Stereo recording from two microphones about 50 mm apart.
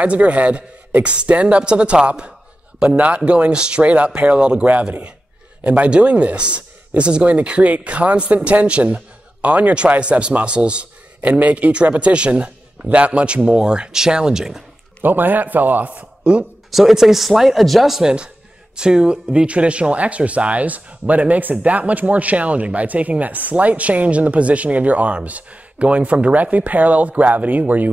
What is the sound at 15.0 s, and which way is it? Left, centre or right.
A man's voice, right.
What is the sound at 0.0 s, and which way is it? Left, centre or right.
Speech, right.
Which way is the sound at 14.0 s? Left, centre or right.
Centre.